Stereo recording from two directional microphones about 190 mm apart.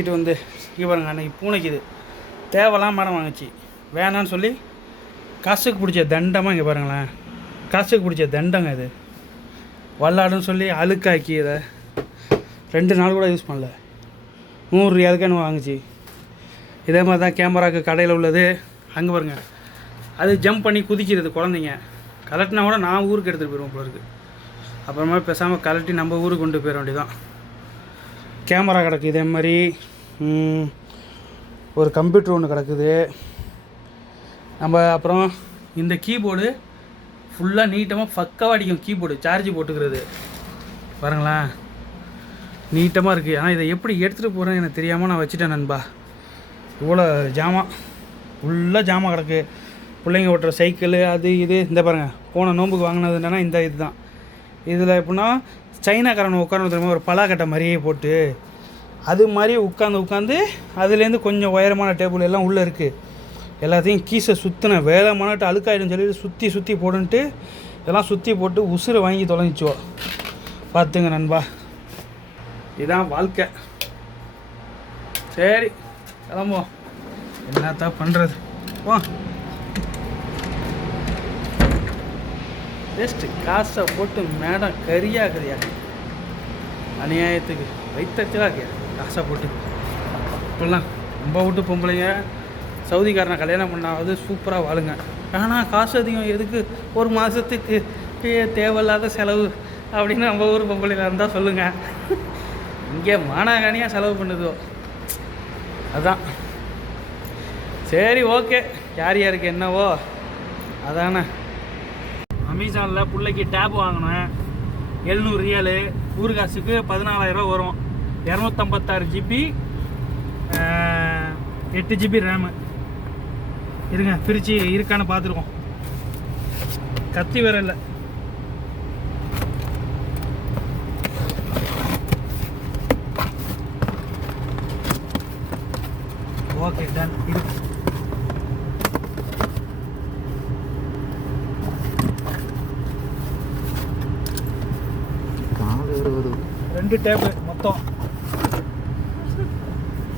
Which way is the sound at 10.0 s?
5° right (ahead or behind).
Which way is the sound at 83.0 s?
5° right (ahead or behind).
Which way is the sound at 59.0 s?
20° right (ahead or behind).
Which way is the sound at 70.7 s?
15° right (ahead or behind).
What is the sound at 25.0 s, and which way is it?
Speech, 5° right (ahead or behind).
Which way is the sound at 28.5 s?
20° right (ahead or behind).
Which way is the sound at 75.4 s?
5° right (ahead or behind).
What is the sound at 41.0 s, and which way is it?
Speech, 5° right (ahead or behind).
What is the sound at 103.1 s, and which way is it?
Speech, 5° right (ahead or behind).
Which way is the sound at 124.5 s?
5° right (ahead or behind).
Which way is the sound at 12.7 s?
15° right (ahead or behind).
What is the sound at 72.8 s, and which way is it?
Speech, 10° right (ahead or behind).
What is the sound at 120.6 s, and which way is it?
Sheep, 5° right (ahead or behind).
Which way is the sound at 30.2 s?
30° right (ahead or behind).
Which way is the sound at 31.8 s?
20° right (ahead or behind).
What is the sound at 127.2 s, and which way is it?
Speech, 15° right (ahead or behind).